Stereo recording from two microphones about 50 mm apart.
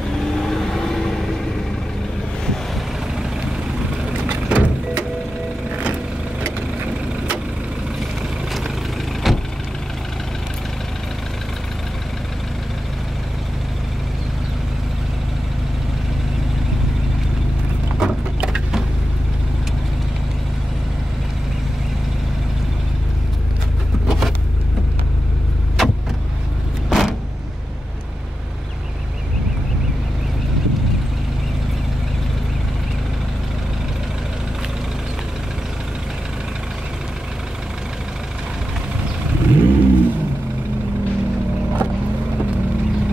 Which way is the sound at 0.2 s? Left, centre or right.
Centre.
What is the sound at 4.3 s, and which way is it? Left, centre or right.
Vehicle, right.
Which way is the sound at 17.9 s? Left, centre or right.
Centre.